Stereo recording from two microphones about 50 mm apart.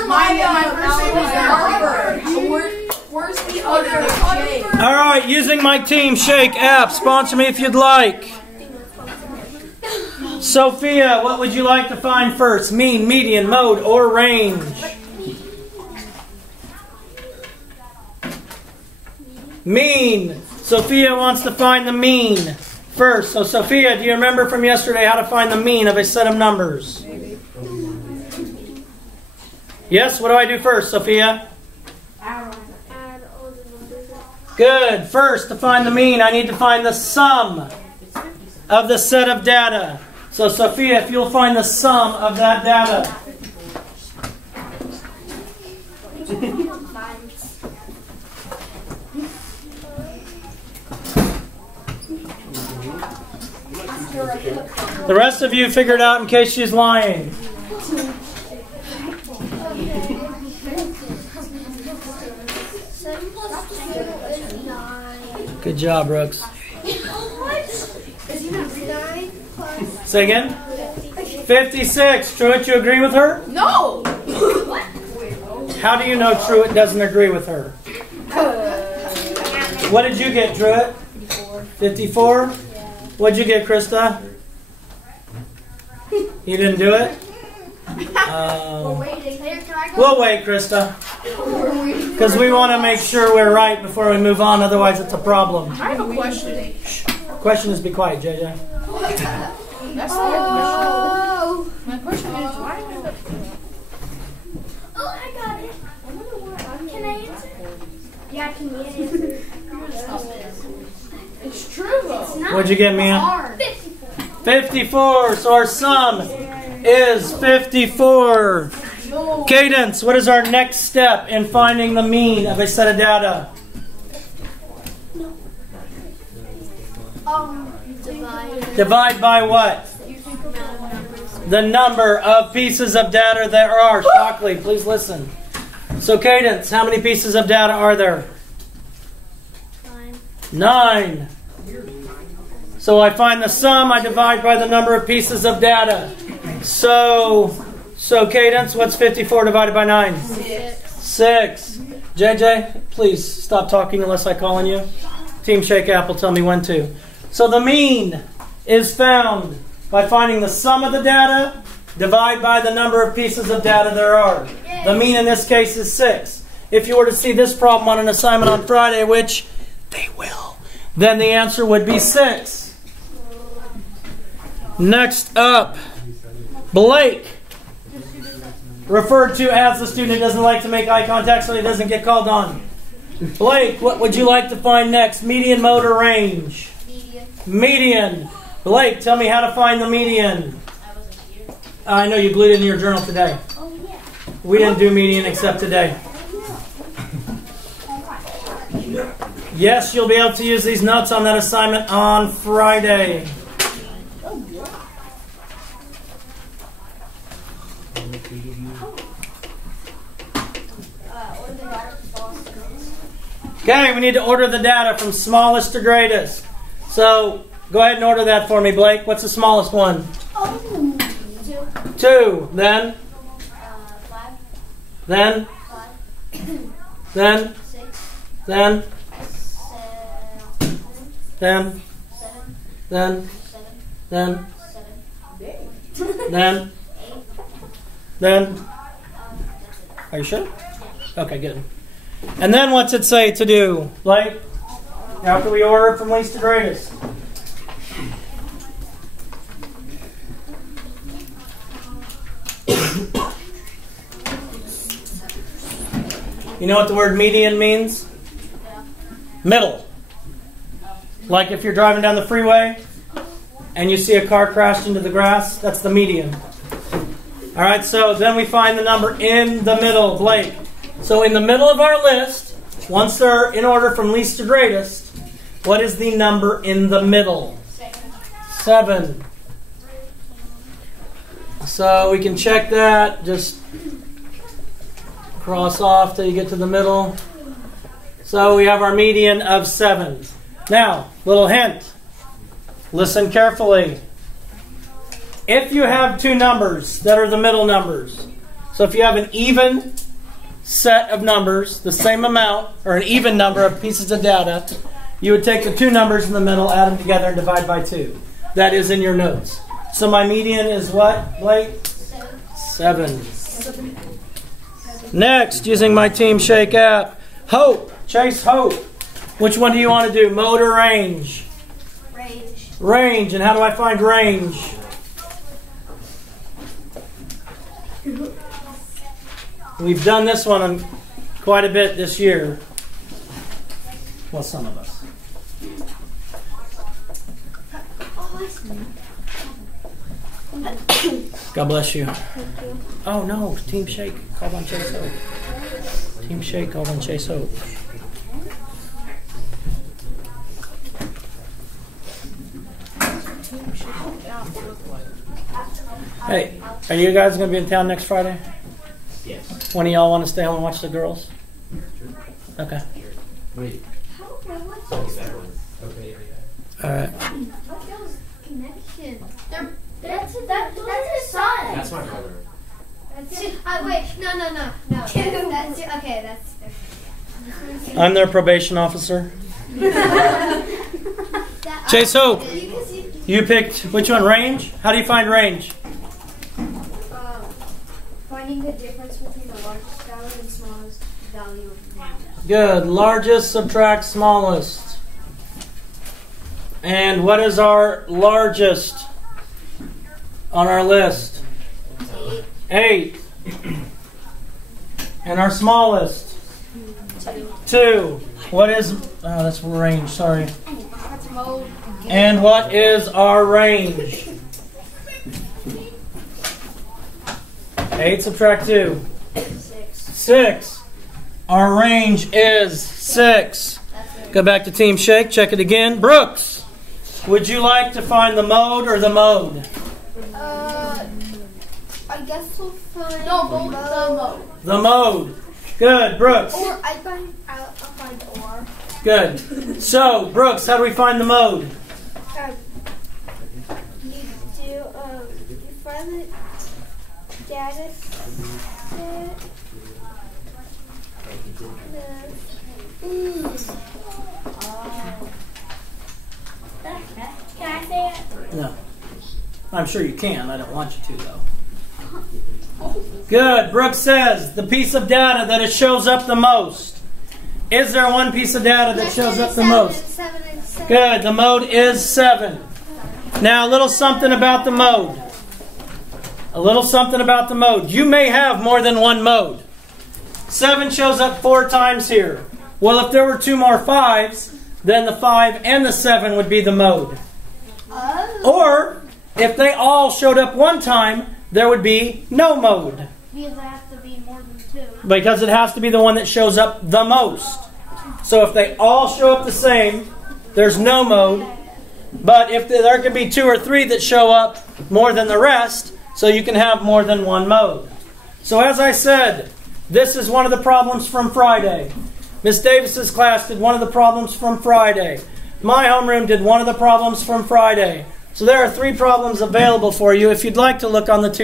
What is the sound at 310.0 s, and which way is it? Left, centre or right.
Speech, right.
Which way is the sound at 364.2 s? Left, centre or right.
Centre.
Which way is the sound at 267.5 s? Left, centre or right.
Right.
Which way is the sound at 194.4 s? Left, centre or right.
Right.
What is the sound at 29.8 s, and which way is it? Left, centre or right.
Speech, right.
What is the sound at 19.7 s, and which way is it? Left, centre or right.
A man's voice, right.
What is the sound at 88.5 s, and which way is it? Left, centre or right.
Speech, right.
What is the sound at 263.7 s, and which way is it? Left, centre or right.
Speech, right.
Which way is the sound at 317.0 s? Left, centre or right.
Centre.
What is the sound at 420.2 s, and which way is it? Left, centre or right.
Speech, left.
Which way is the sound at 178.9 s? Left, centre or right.
Right.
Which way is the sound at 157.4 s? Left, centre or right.
Centre.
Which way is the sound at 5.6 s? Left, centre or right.
Right.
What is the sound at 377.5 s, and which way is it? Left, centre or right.
A woman's voice, centre.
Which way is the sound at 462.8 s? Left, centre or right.
Right.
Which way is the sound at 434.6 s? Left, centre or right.
Right.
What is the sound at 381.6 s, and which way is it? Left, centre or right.
Speech, centre.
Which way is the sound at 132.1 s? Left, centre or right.
Right.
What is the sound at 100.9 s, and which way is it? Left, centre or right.
Singing, left.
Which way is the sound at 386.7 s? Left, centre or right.
Centre.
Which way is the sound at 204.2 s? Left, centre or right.
Right.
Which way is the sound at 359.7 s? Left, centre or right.
Right.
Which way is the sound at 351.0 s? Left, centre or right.
Right.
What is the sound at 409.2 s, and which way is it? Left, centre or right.
Speech, centre.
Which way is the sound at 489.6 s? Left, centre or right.
Right.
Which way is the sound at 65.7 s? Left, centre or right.
Right.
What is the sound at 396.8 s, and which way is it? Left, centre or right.
Speech, centre.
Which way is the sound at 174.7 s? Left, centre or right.
Right.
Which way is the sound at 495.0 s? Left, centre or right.
Left.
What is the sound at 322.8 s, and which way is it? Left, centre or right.
Speech, right.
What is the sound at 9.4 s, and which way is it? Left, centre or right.
Chuckle, left.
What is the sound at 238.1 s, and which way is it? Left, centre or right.
A man's voice, right.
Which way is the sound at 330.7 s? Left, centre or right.
Centre.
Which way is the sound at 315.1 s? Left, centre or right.
Centre.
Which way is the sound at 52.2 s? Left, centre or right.
Centre.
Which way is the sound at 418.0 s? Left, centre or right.
Left.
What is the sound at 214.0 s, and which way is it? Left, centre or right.
A man's voice, right.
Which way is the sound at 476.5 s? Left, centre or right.
Left.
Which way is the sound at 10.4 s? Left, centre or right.
Centre.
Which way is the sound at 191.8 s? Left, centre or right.
Right.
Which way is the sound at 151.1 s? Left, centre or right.
Centre.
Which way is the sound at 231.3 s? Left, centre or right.
Right.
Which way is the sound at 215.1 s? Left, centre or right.
Right.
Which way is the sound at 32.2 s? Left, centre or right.
Right.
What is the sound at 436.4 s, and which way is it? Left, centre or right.
Speech, left.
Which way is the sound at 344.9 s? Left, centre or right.
Left.